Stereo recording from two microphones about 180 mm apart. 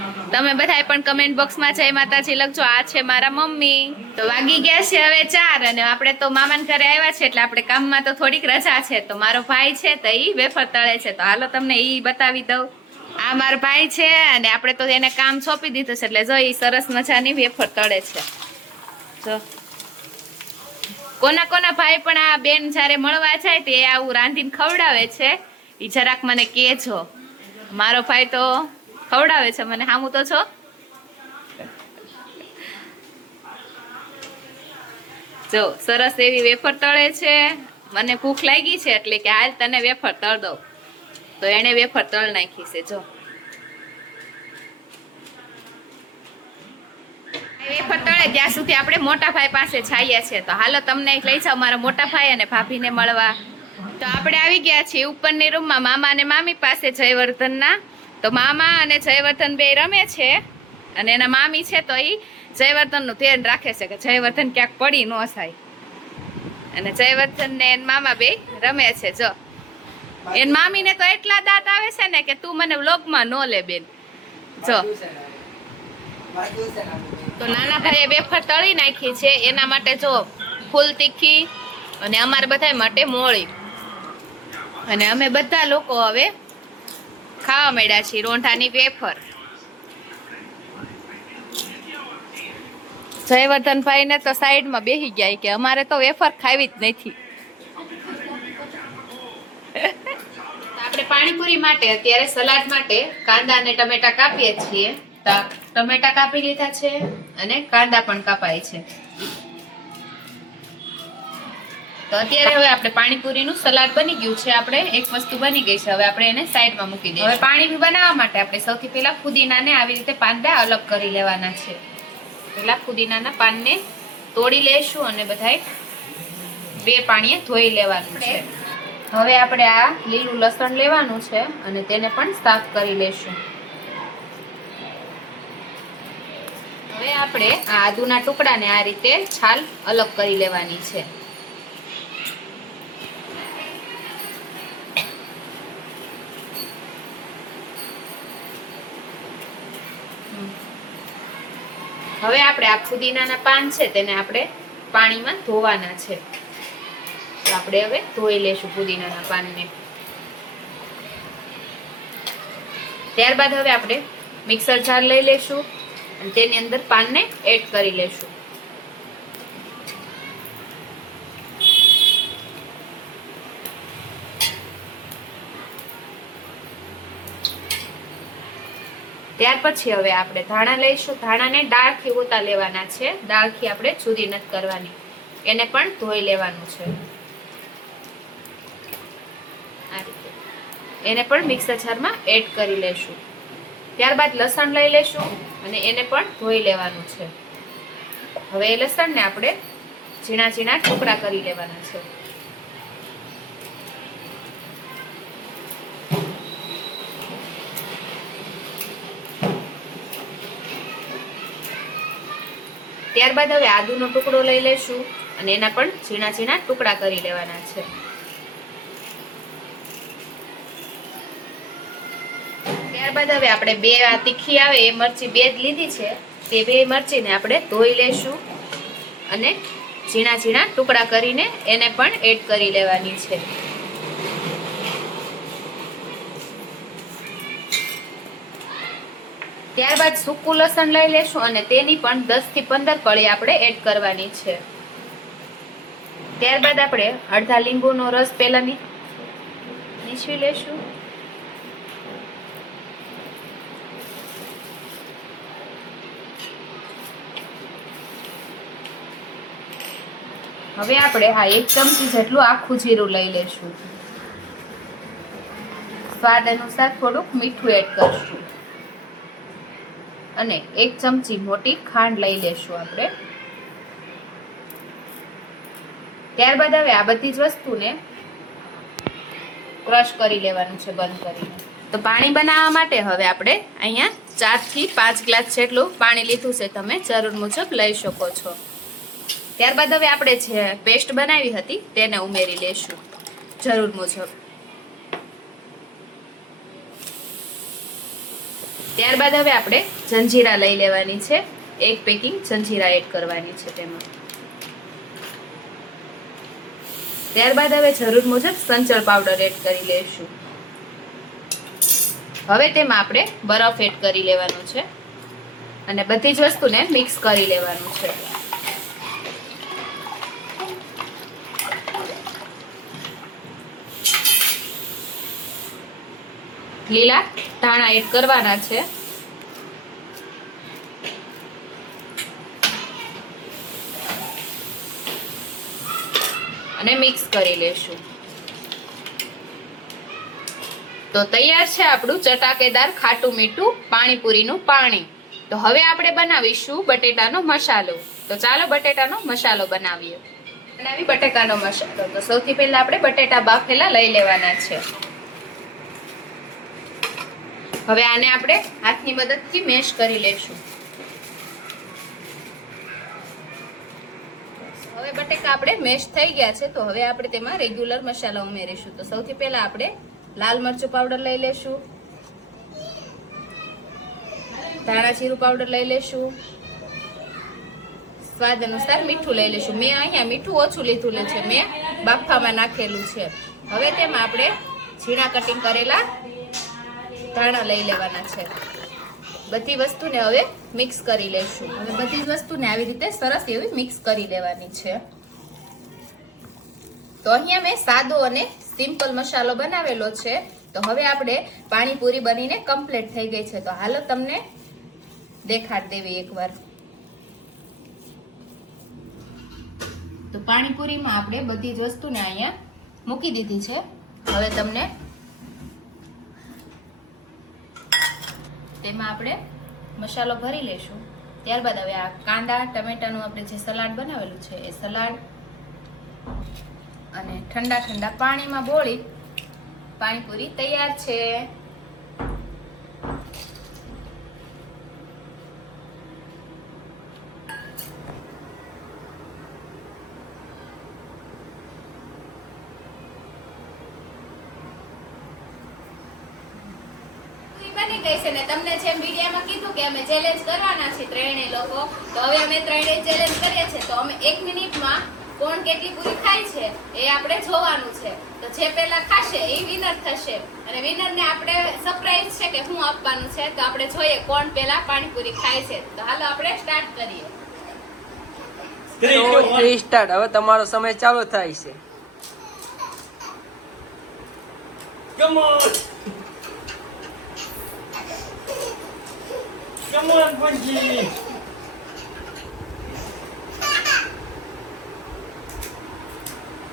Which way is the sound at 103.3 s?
10° left (ahead or behind).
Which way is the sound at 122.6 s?
15° left (ahead or behind).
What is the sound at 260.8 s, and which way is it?
A woman's voice, 20° left (ahead or behind).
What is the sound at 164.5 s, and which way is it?
A woman's voice, 10° left (ahead or behind).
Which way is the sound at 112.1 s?
10° left (ahead or behind).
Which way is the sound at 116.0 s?
10° left (ahead or behind).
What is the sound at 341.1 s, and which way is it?
A woman's voice, 20° left (ahead or behind).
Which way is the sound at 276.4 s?
20° left (ahead or behind).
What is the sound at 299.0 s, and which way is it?
A woman's voice, 20° left (ahead or behind).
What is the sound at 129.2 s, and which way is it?
A woman's voice, 20° left (ahead or behind).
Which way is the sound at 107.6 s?
5° left (ahead or behind).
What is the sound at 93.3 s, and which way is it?
A woman's voice, 5° left (ahead or behind).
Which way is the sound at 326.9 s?
25° left (ahead or behind).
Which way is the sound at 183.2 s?
5° right (ahead or behind).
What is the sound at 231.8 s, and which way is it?
A woman's voice, centre (ahead or behind).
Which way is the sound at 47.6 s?
Centre (ahead or behind).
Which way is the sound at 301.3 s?
15° left (ahead or behind).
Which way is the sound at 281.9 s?
15° left (ahead or behind).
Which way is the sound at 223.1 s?
10° left (ahead or behind).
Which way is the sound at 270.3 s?
20° left (ahead or behind).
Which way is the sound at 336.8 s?
20° left (ahead or behind).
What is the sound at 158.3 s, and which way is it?
A woman's voice, centre (ahead or behind).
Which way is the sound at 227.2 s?
10° left (ahead or behind).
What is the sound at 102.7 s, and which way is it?
A woman's voice, 35° left (ahead or behind).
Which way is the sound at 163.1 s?
5° right (ahead or behind).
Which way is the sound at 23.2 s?
5° right (ahead or behind).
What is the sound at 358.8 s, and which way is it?
A woman's voice, 10° left (ahead or behind).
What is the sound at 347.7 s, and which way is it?
A woman's voice, 20° left (ahead or behind).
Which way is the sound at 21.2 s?
Centre (ahead or behind).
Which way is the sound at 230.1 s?
5° left (ahead or behind).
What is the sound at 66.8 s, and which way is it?
A woman's voice, centre (ahead or behind).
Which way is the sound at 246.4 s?
10° left (ahead or behind).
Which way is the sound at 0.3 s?
5° right (ahead or behind).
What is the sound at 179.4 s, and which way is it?
A woman's voice, 10° left (ahead or behind).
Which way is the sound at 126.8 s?
10° left (ahead or behind).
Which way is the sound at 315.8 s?
15° left (ahead or behind).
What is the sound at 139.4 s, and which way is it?
A woman's voice, 25° left (ahead or behind).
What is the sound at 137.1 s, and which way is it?
A woman's voice, 20° left (ahead or behind).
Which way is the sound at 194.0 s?
10° left (ahead or behind).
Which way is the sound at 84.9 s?
10° right (ahead or behind).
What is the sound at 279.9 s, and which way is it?
A woman's voice, 15° left (ahead or behind).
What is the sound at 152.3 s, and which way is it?
A woman's voice, centre (ahead or behind).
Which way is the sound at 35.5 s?
5° right (ahead or behind).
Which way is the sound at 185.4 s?
5° right (ahead or behind).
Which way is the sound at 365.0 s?
10° right (ahead or behind).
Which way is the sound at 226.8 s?
5° right (ahead or behind).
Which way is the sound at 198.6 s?
5° left (ahead or behind).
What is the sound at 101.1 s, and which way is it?
A woman's voice, 35° left (ahead or behind).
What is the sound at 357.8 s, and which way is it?
A woman's voice, 30° left (ahead or behind).